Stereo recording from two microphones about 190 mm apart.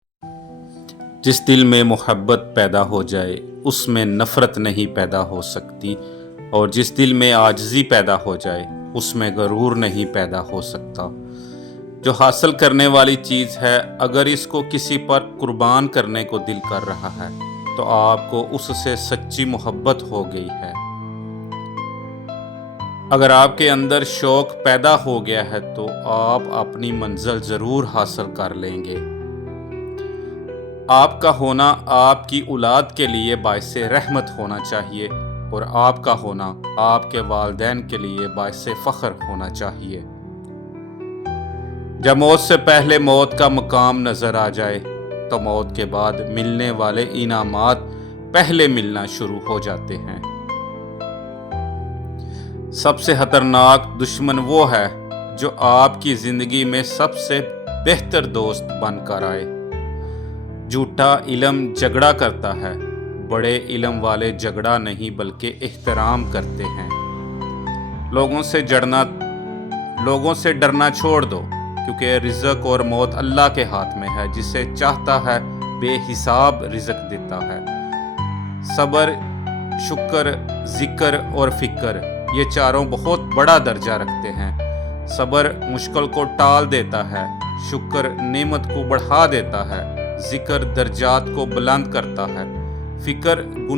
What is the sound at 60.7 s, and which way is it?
Speech, 20° left (ahead or behind).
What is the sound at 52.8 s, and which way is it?
Speech, 20° left (ahead or behind).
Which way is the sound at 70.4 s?
15° left (ahead or behind).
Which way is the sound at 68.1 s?
15° left (ahead or behind).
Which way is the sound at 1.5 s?
25° left (ahead or behind).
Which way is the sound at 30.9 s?
25° left (ahead or behind).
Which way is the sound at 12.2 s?
25° left (ahead or behind).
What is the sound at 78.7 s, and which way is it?
Speech, 20° left (ahead or behind).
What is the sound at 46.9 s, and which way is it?
Speech, 25° left (ahead or behind).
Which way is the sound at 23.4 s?
25° left (ahead or behind).